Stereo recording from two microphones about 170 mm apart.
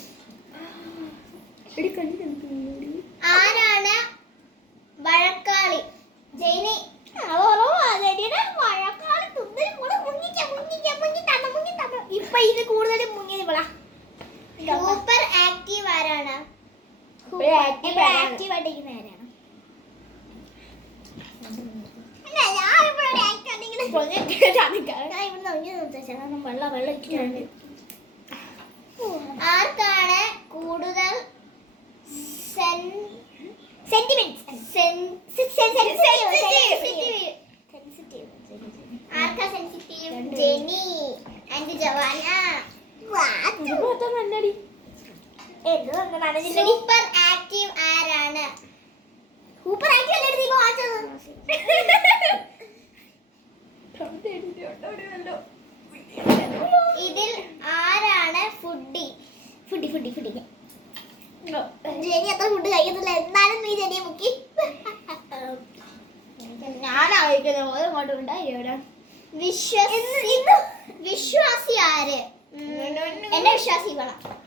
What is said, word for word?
ആരാണ് വഴക്കാളി? ജൈനി. ഇപ്പൊ ഇത് കൂടുതൽ മുങ്ങിയത് സൂപ്പർ ആക്റ്റീവ് ആരാണ്? ആക്റ്റീവ് ആയിട്ടിരിക്കുന്ന ആരാണ്? ആർക്കാണ് കൂടുതൽ ആർക്കാ sensitive? Jeni and ജവാന. Super active ആരാണ്? സൂപ്പർ ആക്റ്റീവ് അല്ലേ ഇപ്പൊ വായിച്ചത്? ഇതിൽ ആരാണ് foodie? Foodie foodie foodie Jeni അത്ര ഫുഡ് കഴിക്കുന്നില്ല, എന്നാലും നീ ജെനിയെ മുക്കി. ഞാനായിരിക്കുന്ന പോലെ അങ്ങോട്ട് ഉണ്ടായി. വിശ്വാസി ആര്? എന്നെ വിശ്വാസി വേണം.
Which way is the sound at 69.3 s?
20° left (ahead or behind).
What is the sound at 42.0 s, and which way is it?
A child's voice, 70° left (ahead or behind).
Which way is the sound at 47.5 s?
20° left (ahead or behind).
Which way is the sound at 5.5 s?
20° left (ahead or behind).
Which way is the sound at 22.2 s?
Centre (ahead or behind).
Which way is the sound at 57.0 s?
20° left (ahead or behind).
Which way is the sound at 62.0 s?
Centre (ahead or behind).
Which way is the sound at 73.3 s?
20° left (ahead or behind).